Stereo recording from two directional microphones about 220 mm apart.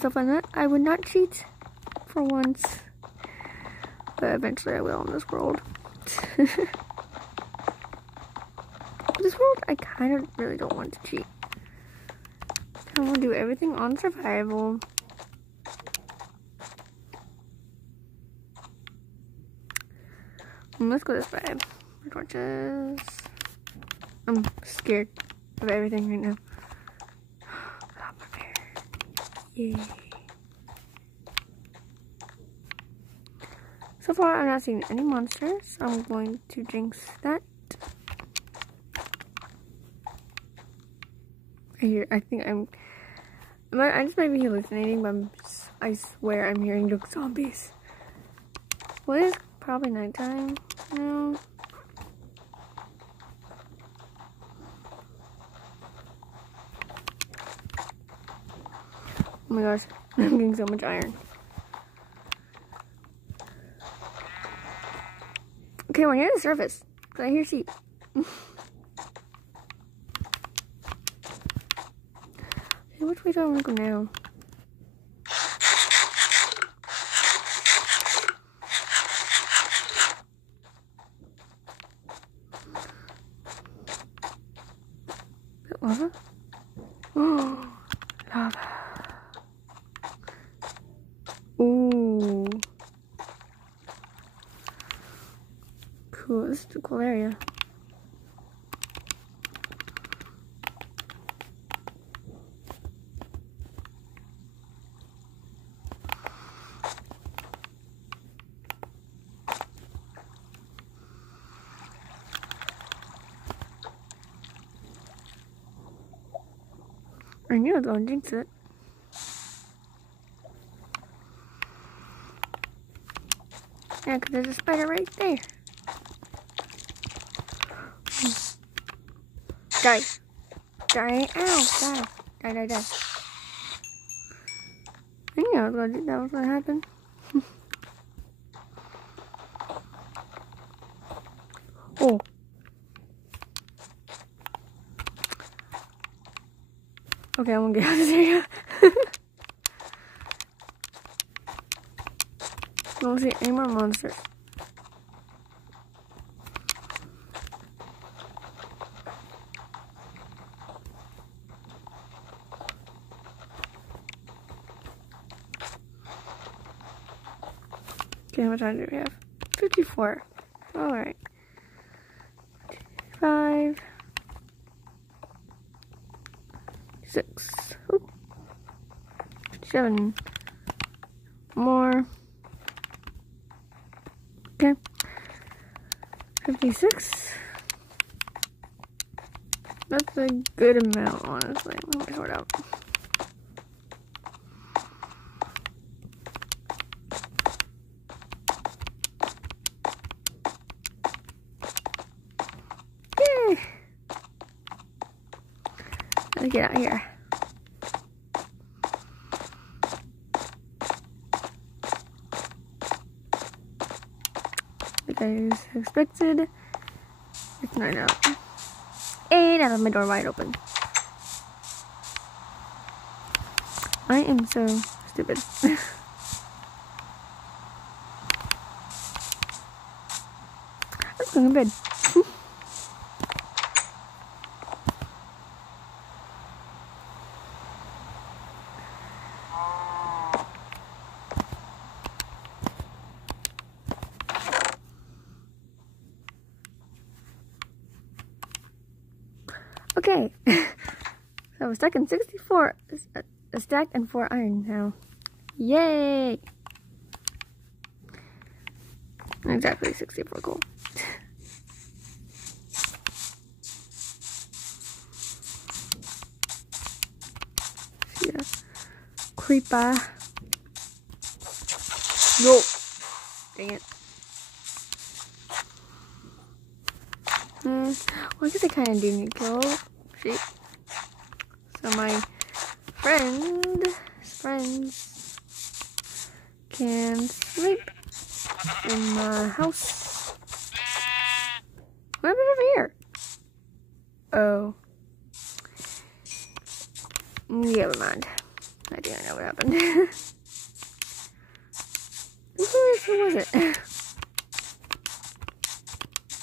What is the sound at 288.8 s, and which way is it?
Speech, 15° left (ahead or behind).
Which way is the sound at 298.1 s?
15° left (ahead or behind).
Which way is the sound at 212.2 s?
50° left (ahead or behind).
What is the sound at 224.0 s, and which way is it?
Speech, 10° left (ahead or behind).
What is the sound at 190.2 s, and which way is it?
Speech, 10° left (ahead or behind).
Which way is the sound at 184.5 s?
10° left (ahead or behind).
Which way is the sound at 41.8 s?
10° left (ahead or behind).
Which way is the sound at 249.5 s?
10° left (ahead or behind).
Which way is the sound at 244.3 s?
50° left (ahead or behind).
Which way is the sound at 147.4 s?
10° left (ahead or behind).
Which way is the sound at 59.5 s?
10° left (ahead or behind).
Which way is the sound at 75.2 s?
50° left (ahead or behind).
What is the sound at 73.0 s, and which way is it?
Speech, 10° left (ahead or behind).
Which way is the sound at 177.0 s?
10° left (ahead or behind).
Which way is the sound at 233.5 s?
45° left (ahead or behind).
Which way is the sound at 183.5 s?
50° left (ahead or behind).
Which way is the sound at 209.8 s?
50° left (ahead or behind).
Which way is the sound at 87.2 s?
10° left (ahead or behind).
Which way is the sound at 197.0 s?
50° left (ahead or behind).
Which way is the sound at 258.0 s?
10° left (ahead or behind).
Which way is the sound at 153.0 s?
10° left (ahead or behind).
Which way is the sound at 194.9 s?
10° left (ahead or behind).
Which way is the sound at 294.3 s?
10° left (ahead or behind).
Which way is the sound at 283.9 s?
15° left (ahead or behind).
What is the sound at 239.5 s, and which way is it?
Sheep, 45° left (ahead or behind).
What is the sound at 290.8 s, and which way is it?
Sheep, 50° left (ahead or behind).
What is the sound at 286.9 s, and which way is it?
Speech, 15° left (ahead or behind).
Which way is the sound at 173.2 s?
10° left (ahead or behind).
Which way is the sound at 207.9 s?
50° left (ahead or behind).